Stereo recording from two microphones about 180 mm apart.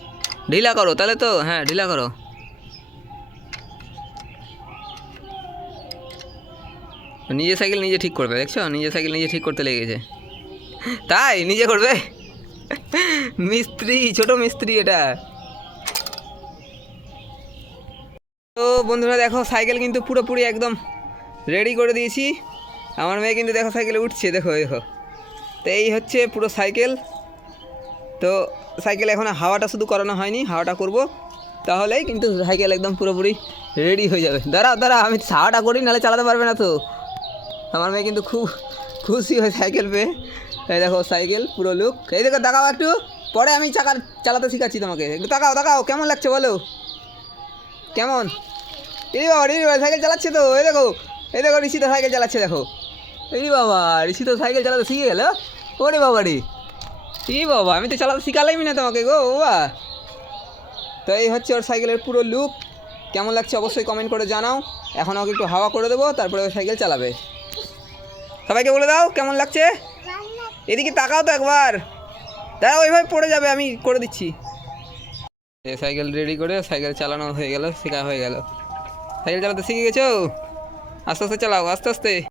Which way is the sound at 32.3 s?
25° left (ahead or behind).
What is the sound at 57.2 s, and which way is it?
Speech, 5° left (ahead or behind).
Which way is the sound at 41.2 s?
30° left (ahead or behind).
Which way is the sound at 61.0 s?
20° left (ahead or behind).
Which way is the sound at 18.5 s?
Centre (ahead or behind).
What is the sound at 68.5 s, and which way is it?
Speech, 5° left (ahead or behind).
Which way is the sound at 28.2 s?
Centre (ahead or behind).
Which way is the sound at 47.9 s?
20° left (ahead or behind).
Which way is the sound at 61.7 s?
20° left (ahead or behind).